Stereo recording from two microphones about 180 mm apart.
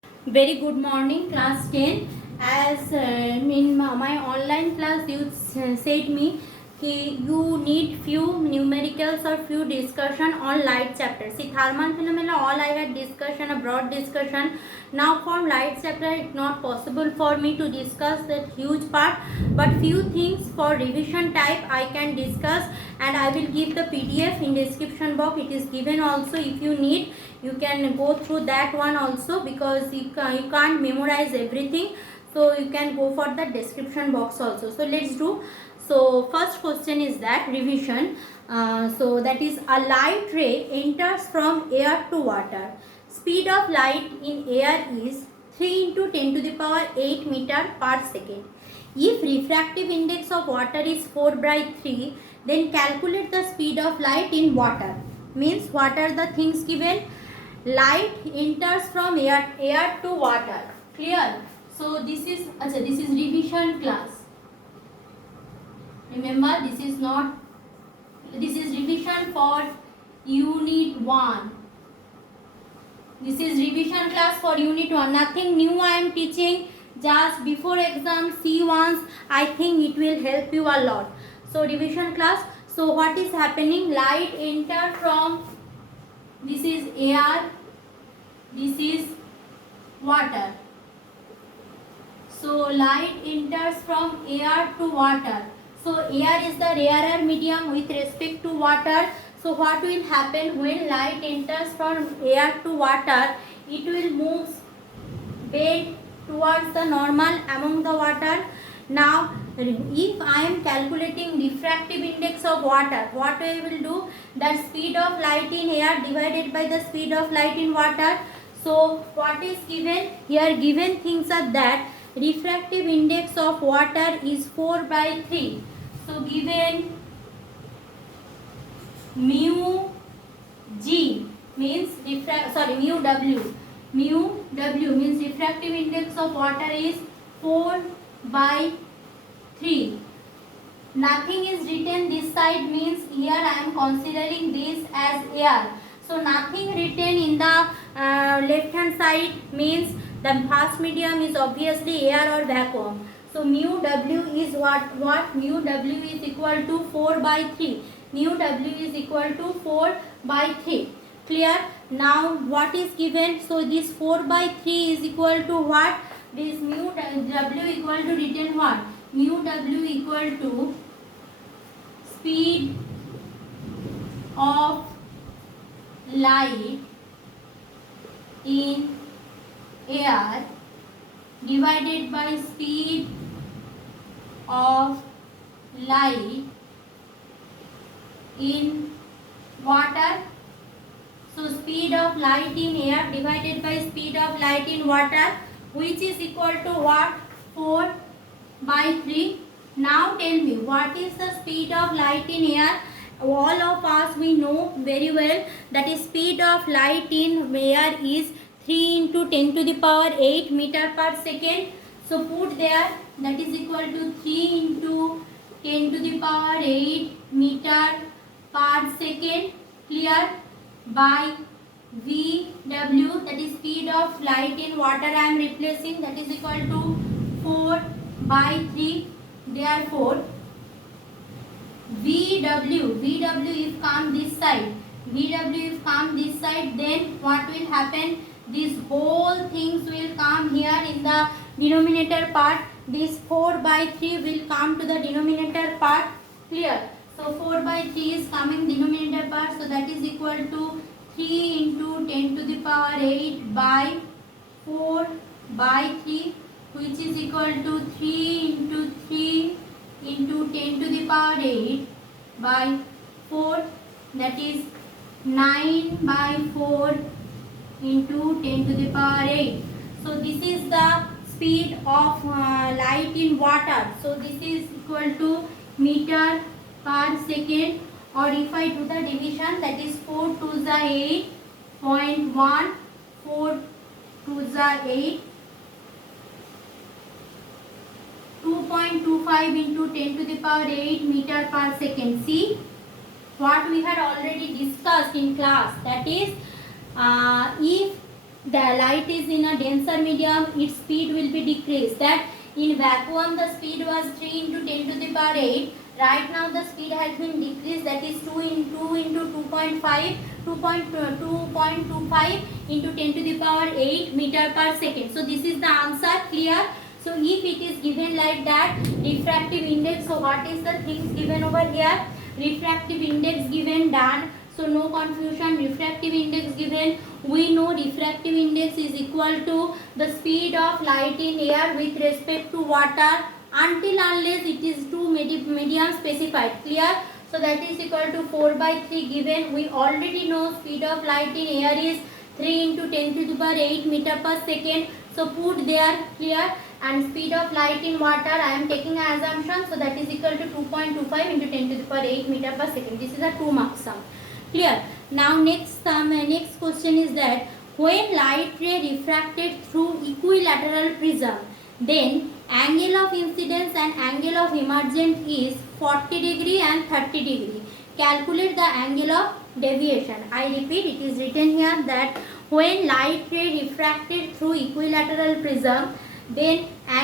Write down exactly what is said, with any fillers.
Very good morning, class ten. As uh, in my online class, you uh, said me कि you need few numericals or few discussion on light chapter. See, thermal phenomena, all I had discussion, a broad discussion. Now for light chapter, it's not possible for me to discuss that huge part, but few things for revision type I can discuss, and I will give the P D F in description box. It is given also. If you need, you can go through that one also, because you, can, you can't memorize everything. So you can go for the description box also. So let's do. So first question is that revision. Uh, so that is, a light ray enters from air to water. Speed of light in air is three into ten to the power eight meter per second. If refractive index of water is four by three, then calculate the speed of light in water. Means what are the things given? Light enters from air, air to water. Clear? So this is, achha, this is revision class. Remember, this is not, this is revision for unit one. This is revision class for unit one. Nothing new I am teaching. Just before exam, see once. I think it will help you a lot. So revision class. So what is happening? Light enter from, this is air, this is water. So light enters from air to water. So air is the rarer medium with respect to water. So what will happen when light enters from air to water? It will move bend towards the normal among the water. Now if I am calculating refractive index of water, what I will do? That speed of light in air divided by the speed of light in water. So what is given? Here given things are that refractive index of water is four by three. So given mu G means refract sorry mu W. Mu W means refractive index of water is four by three. Nothing is written this side, means here I am considering this as air. So nothing written in the uh, left hand side means the fast medium is obviously air or vacuum. So mu W is what? What? Mu W is equal to four by three. Mu W is equal to four by three. Clear? Now what is given? So this four by three is equal to what? This mu W equal to written what? Mu W equal to speed of light in air divided by speed of light in water. So speed of light in air divided by speed of light in water, which is equal to what? four by three. Now tell me, what is the speed of light in air? All of us we know very well that is speed of light in air is three into ten to the power eight meter per second. So put there, that is equal to three into ten to the power eight meter per second, clear, by V W, that is speed of light in water I am replacing, that is equal to four by three. Therefore V W, V W if come this side, V W if come this side, then what will happen? These whole things will come here in the denominator part. This four by three will come to the denominator part, clear. So four by three is coming denominator part, so that is equal to three into ten to the power eight by four by three, which is equal to three into three into ten to the power eight by four, that is nine by four into ten to the power eight. So this is the speed of uh, light in water. So this is equal to meter per second, or if I do the division, that is four to the eight point one, four to the eight, two point two five into ten to the power eight meter per second. See what we had already discussed in class, that is uh, if the light is in a denser medium, its speed will be decreased. That in vacuum the speed was three into ten to the power eight. Right now the speed has been decreased, that is two into two point five, two point two five into ten to the power eight meter per second. So this is the answer, clear. So if it is given like that, refractive index, so what is the things given over here? Refractive index given, done. So no confusion, refractive index given. We know refractive index is equal to the speed of light in air with respect to water until unless it is two medium specified, clear. So that is equal to four by three given. We already know speed of light in air is three into ten to the power eight meter per second. So put there, clear. And speed of light in water I am taking an assumption, so that is equal to two point two five into ten to the power eight meter per second. This is a two mark sum, clear. Now next sum, uh, next question is that when light ray refracted through equilateral prism, then angle of incidence and angle of emergence is forty degree and thirty degree. Calculate the angle of deviation. I repeat, it is written here that when light ray refracted through equilateral prism, then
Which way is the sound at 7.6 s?
5° right (ahead or behind).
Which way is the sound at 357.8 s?
30° right (ahead or behind).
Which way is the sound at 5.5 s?
15° right (ahead or behind).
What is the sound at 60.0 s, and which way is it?
A woman's voice, centre (ahead or behind).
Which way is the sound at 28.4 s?
10° right (ahead or behind).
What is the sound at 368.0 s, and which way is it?
A woman's voice, 25° right (ahead or behind).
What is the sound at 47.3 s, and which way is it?
A woman's voice, 5° right (ahead or behind).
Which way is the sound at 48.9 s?
20° right (ahead or behind).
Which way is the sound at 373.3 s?
15° right (ahead or behind).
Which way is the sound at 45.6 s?
20° right (ahead or behind).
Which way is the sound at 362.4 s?
25° right (ahead or behind).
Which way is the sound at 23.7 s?
10° right (ahead or behind).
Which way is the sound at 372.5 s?
5° right (ahead or behind).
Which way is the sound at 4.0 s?
5° left (ahead or behind).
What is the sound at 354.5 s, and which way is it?
A woman's voice, 25° right (ahead or behind).